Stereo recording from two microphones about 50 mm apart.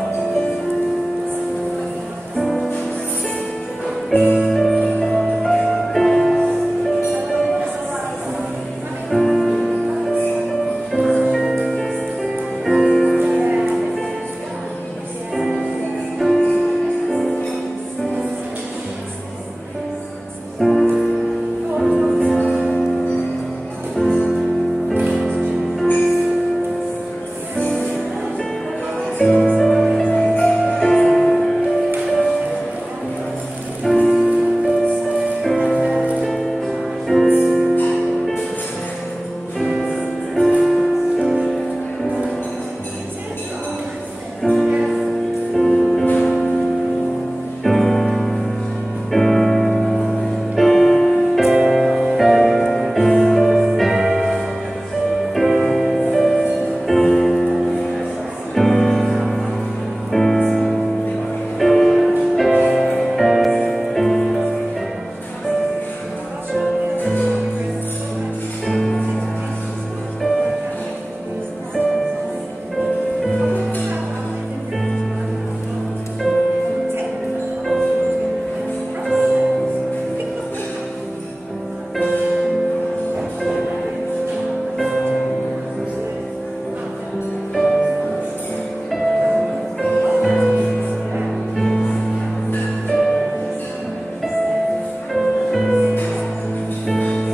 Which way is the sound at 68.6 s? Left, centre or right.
Centre.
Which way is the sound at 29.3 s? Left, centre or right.
Left.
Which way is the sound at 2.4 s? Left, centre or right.
Centre.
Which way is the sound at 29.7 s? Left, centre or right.
Centre.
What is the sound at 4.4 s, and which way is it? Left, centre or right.
Music, centre.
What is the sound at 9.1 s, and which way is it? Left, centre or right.
Music, centre.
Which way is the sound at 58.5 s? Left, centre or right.
Centre.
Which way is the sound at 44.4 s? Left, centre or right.
Centre.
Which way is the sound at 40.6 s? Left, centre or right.
Centre.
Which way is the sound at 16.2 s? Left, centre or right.
Centre.